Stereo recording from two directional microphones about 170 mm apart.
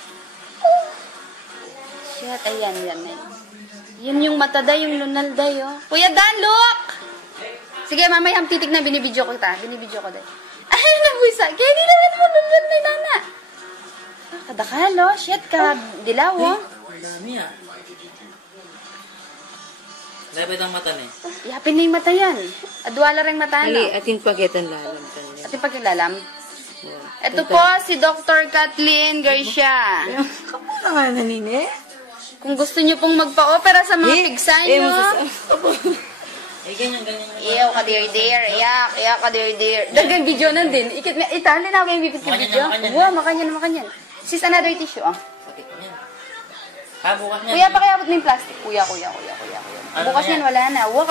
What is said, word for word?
Shit, ayan, yan na yun. Yun yung mata day, yung lunal day, oh. Kuya Dan, look! Sige, mamaya ang titig na binibidyo ko ta. Binibidyo ko day. Ay, nabuisa. Kaya nilawan mo lunal na nana. Ah, kadakal, oh. Shit, ka. Dilaw, oh. Dami, ah. Lapit ang mata niya. Yapin na yung mata yan. Adwala rin mata, no? Ali, atin pagitan lalam. Atin pagitan lalam? Yeah. Ito po, si Doctor Kathleen Garcia. Kapo naman na nini. Kung gusto nyo pong magpa-opera sa mga eh, pigsan nyo. Eh, ganyan, ganyan. Iyaw ka, dear, dear. Iyak, iyak ka, dear, dear. Dagang video nun din. Itali na ako yung bibit ka video. Wow, makanyan, makanyan. Sis, another tissue, oh. Okay, ganyan. Ha, bukas niya. Kuya, pakiabot mo yung plastic. Kuya, kuya, kuya, kuya. Bukas niyan, wala na.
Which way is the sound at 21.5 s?
25° right (ahead or behind).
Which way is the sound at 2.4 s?
25° right (ahead or behind).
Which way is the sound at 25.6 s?
20° right (ahead or behind).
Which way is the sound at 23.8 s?
50° right (ahead or behind).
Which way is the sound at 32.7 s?
25° right (ahead or behind).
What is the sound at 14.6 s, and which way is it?
A woman's voice, 20° right (ahead or behind).